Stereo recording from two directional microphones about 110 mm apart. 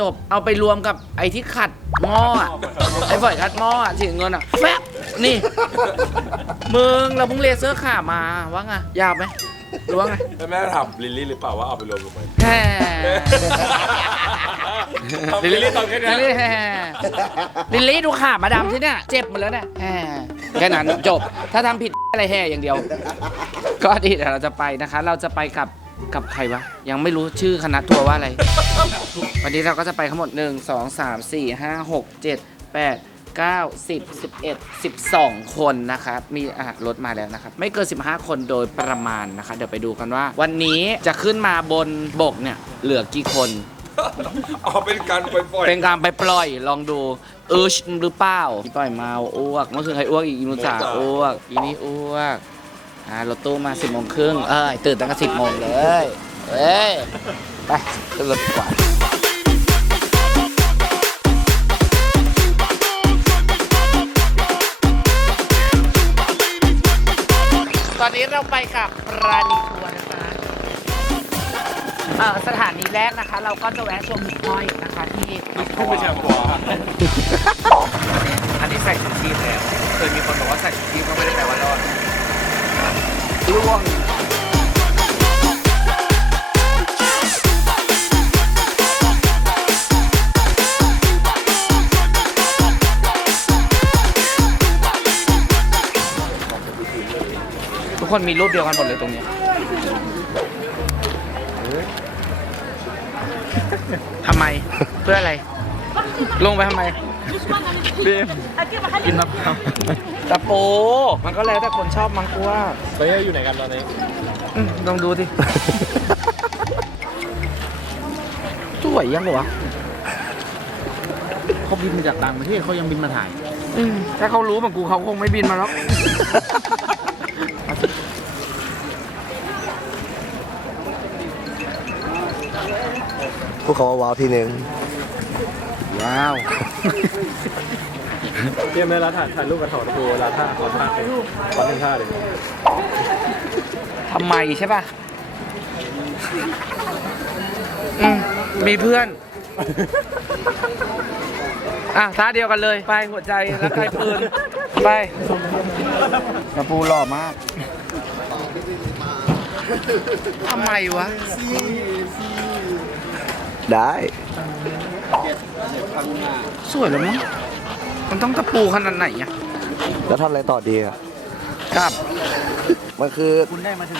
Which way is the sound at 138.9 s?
45° left (ahead or behind).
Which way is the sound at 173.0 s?
50° right (ahead or behind).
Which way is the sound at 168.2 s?
15° right (ahead or behind).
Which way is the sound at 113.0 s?
55° right (ahead or behind).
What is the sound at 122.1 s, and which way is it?
Speech, 50° right (ahead or behind).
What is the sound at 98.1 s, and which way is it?
Speech, 5° left (ahead or behind).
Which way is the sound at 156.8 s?
Centre (ahead or behind).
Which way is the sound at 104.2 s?
Centre (ahead or behind).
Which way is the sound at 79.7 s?
30° right (ahead or behind).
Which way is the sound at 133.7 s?
40° left (ahead or behind).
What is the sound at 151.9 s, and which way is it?
Speech, 10° left (ahead or behind).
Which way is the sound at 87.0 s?
Centre (ahead or behind).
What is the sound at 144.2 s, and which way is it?
Speech, centre (ahead or behind).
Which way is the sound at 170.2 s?
65° right (ahead or behind).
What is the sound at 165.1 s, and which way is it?
Chopping, centre (ahead or behind).